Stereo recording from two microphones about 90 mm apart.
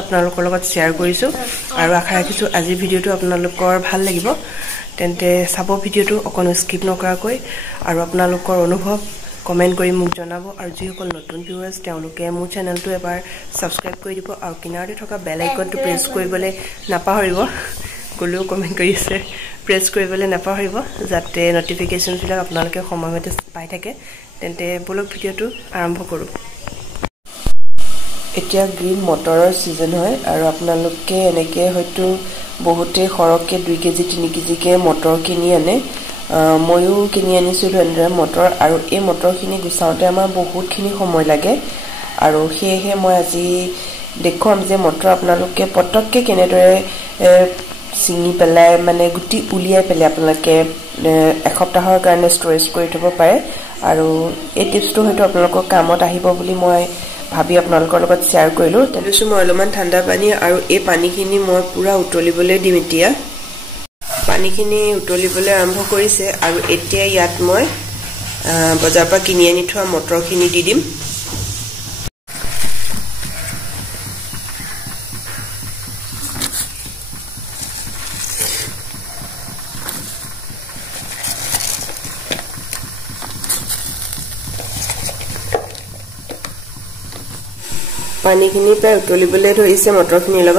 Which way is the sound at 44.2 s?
15° right (ahead or behind).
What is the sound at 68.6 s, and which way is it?
Speech, 15° right (ahead or behind).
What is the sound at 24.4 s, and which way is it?
Speech, 15° right (ahead or behind).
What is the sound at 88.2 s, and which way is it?
Speech, 55° right (ahead or behind).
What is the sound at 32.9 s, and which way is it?
Speech, 15° right (ahead or behind).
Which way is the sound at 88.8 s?
40° right (ahead or behind).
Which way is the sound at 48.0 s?
15° right (ahead or behind).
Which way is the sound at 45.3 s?
20° right (ahead or behind).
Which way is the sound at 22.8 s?
10° left (ahead or behind).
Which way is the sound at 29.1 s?
10° right (ahead or behind).